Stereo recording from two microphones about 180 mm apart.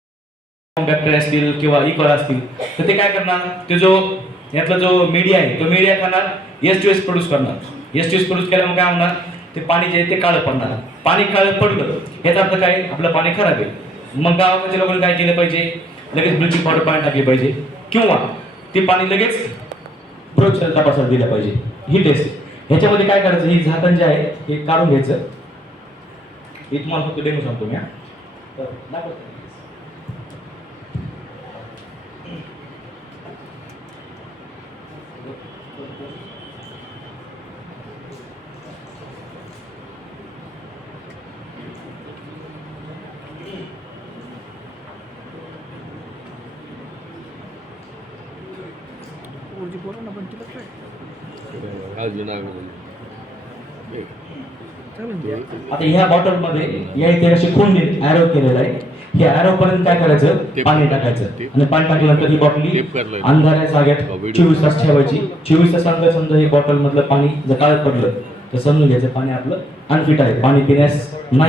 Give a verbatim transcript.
Bacteria असतील किंवा इकोर असतील तर ते काय करणार, ते जो यातला जो मीडिया आहे तो मीडिया करणार एस टू एस प्रोड्यूस करणार. एस टू एस प्रोड्यूस केल्यामुळे काय होणार, ते पाणी जे आहे ते काळं पडणार. पाणी काळं पडलं याचा अर्थ काय, आपलं पाणी खराब आहे. मग गावाकडच्या लोकांनी काय केलं पाहिजे, लगेच ब्लिचिंग पावडर पाणी टाकली पाहिजे किंवा ते पाणी लगेच प्रोच तपासायला दिलं पाहिजे. ही टेस्ट ह्याच्यामध्ये काय करायचं, ही झाकण जे आहे हे काढून घ्यायचं. हे तुम्हाला फक्त डेमो सांगतो मी. आता ह्या बॉटल मध्ये या इथे असे खून ॲरो केलेला आहे. हे ॲरो पर्यंत काय करायचं, पाणी टाकायचं आणि पाणी टाकल्यानंतर ही बॉटली अंधाऱ्या जागेत चोवीस तास ठेवायची. चोवीस तासानंतर समजा हे बॉटल मधलं पाणी जर काळं पडलं तर समजून घ्यायचं पाणी आपलं अनफिट आहे, पाणी पिण्यास नाही.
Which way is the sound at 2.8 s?
30° left (ahead or behind).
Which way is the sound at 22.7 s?
30° left (ahead or behind).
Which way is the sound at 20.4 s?
35° left (ahead or behind).